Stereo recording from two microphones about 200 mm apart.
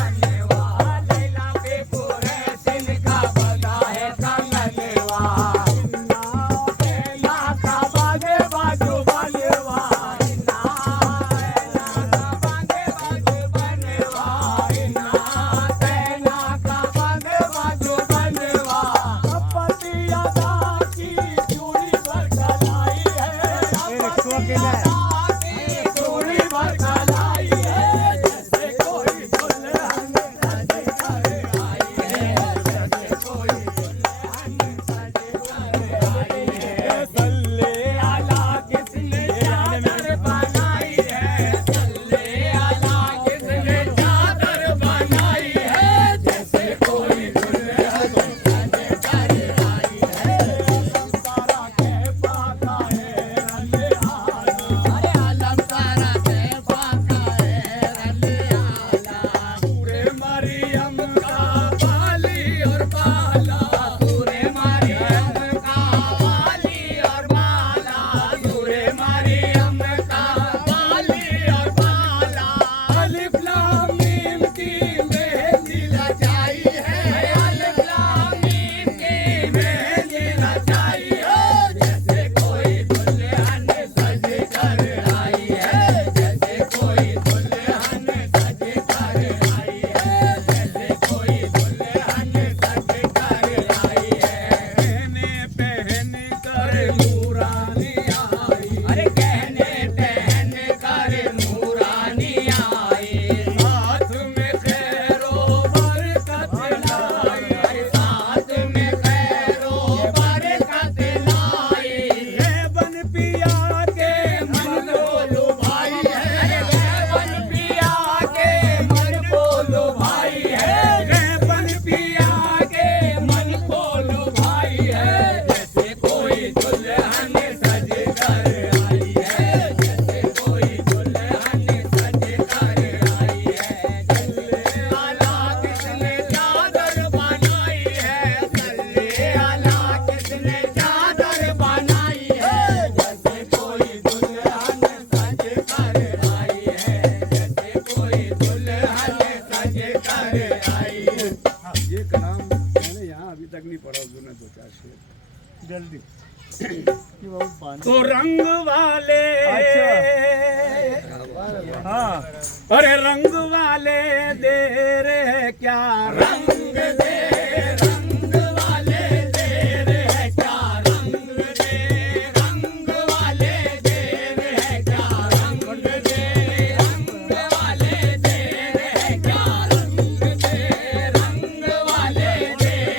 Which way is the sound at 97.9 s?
50° left (ahead or behind).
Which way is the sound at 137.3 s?
50° left (ahead or behind).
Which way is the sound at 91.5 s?
50° left (ahead or behind).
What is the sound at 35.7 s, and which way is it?
Music, 30° left (ahead or behind).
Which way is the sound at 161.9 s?
15° right (ahead or behind).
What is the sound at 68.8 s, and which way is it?
Music, 50° left (ahead or behind).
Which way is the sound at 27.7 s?
30° left (ahead or behind).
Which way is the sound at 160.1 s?
60° left (ahead or behind).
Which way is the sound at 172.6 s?
35° left (ahead or behind).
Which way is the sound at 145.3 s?
45° left (ahead or behind).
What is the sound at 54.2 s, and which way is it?
Music, 40° left (ahead or behind).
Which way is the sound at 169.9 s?
55° left (ahead or behind).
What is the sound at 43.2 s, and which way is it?
Music, 45° left (ahead or behind).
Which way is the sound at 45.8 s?
35° left (ahead or behind).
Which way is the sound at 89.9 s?
50° left (ahead or behind).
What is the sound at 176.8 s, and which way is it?
Music, 35° left (ahead or behind).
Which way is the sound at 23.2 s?
15° left (ahead or behind).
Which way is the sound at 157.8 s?
55° left (ahead or behind).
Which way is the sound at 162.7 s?
55° left (ahead or behind).